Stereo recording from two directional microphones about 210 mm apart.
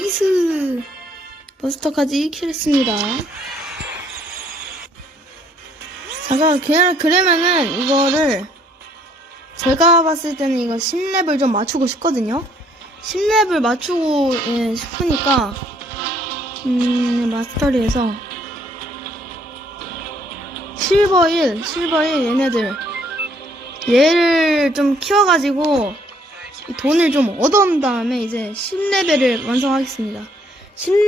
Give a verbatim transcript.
나이스! 몬스터까지 킬했습니다. 잠깐, 그냥, 그러면은, 이거를, 제가 봤을 때는 이거 십 레벨 좀 맞추고 싶거든요? 십 레벨 맞추고, 예, 싶으니까, 음, 마스터리에서, 실버 일, 실버 일, 얘네들, 얘를 좀 키워가지고, 돈을 좀 얻어온 다음에 이제 십 레벨을 완성하겠습니다. 십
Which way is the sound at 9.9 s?
30° right (ahead or behind).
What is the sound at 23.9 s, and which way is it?
A woman's voice, centre (ahead or behind).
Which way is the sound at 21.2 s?
Centre (ahead or behind).